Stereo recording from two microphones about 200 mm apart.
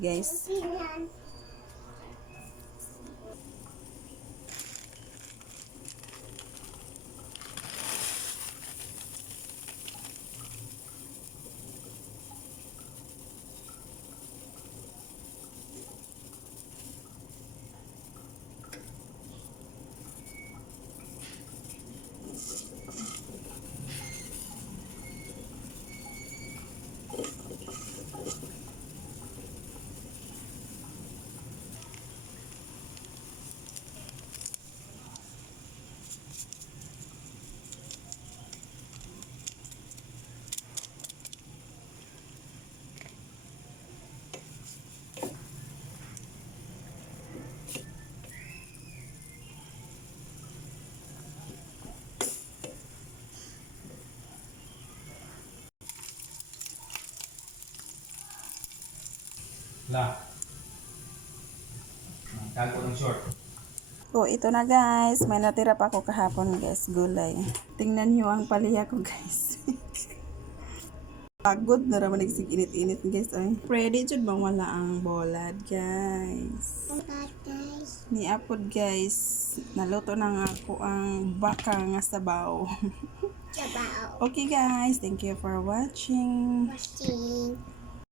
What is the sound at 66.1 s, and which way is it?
A woman's voice, 25° right (ahead or behind).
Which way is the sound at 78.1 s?
35° right (ahead or behind).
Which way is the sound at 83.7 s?
45° right (ahead or behind).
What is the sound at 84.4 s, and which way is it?
A woman's voice, 30° right (ahead or behind).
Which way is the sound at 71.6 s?
25° right (ahead or behind).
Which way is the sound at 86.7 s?
45° right (ahead or behind).